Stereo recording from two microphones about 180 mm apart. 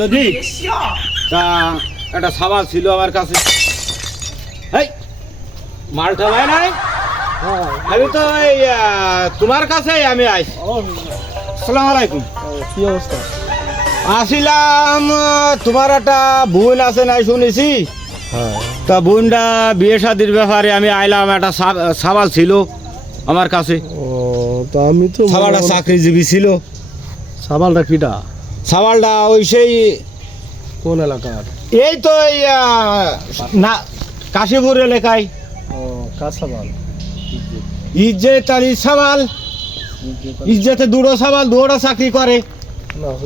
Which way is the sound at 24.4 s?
40° right (ahead or behind).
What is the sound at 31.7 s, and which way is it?
Speech, 15° left (ahead or behind).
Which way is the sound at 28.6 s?
45° left (ahead or behind).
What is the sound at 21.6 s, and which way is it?
Speech, 5° left (ahead or behind).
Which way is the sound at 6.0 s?
5° left (ahead or behind).